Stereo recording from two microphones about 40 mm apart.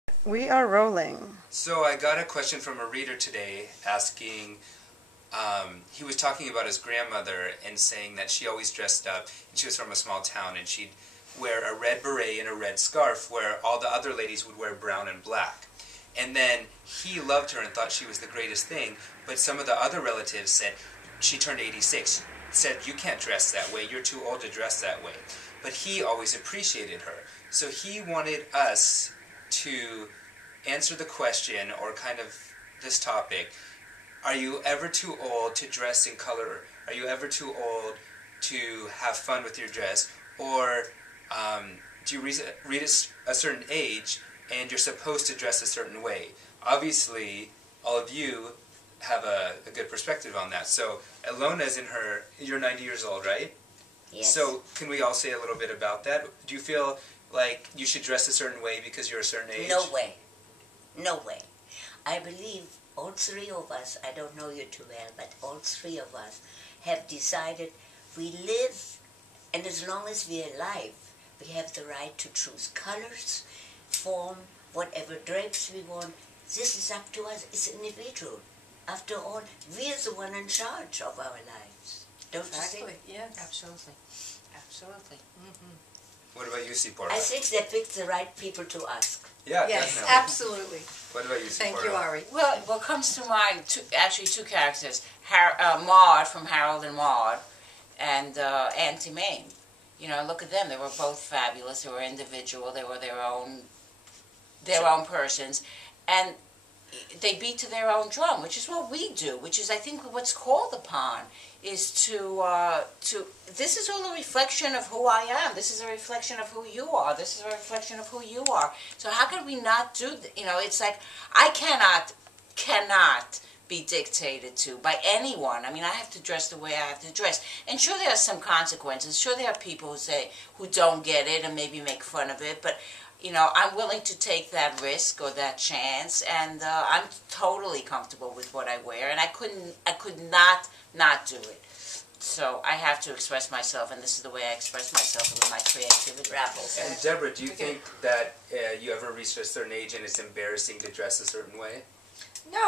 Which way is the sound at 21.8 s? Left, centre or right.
Centre.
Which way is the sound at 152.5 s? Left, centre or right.
Centre.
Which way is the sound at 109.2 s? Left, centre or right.
Centre.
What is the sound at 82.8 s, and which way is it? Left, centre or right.
Speech, centre.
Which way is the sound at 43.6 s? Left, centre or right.
Centre.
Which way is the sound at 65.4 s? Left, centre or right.
Centre.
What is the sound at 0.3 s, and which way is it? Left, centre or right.
Speech, right.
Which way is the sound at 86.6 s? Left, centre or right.
Centre.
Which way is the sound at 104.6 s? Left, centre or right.
Centre.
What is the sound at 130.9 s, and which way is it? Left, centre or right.
Speech, centre.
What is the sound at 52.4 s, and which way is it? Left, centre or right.
Speech, centre.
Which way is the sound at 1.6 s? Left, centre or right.
Centre.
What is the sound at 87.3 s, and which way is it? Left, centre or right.
Speech, centre.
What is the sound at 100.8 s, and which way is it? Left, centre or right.
Speech, centre.